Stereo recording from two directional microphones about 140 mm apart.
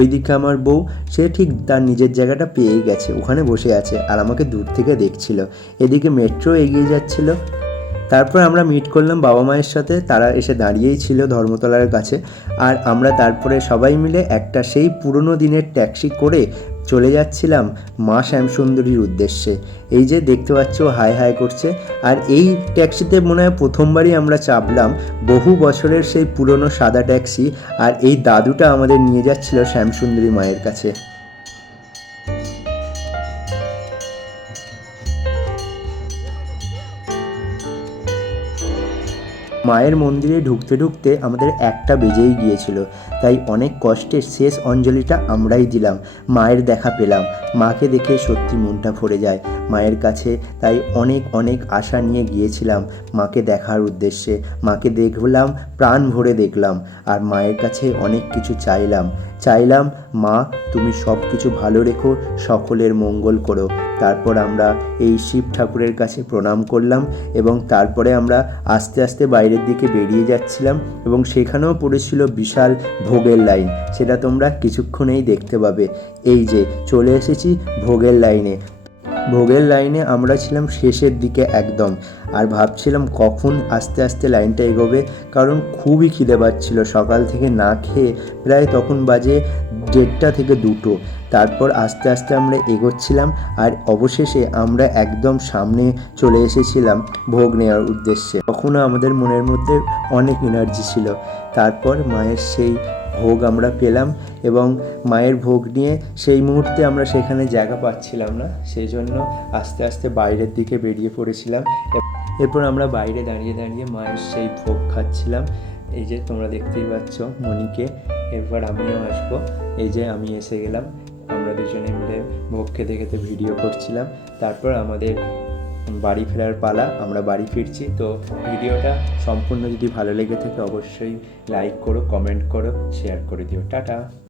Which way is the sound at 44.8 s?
20° left (ahead or behind).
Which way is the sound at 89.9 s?
25° left (ahead or behind).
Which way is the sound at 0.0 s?
25° left (ahead or behind).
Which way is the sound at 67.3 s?
25° left (ahead or behind).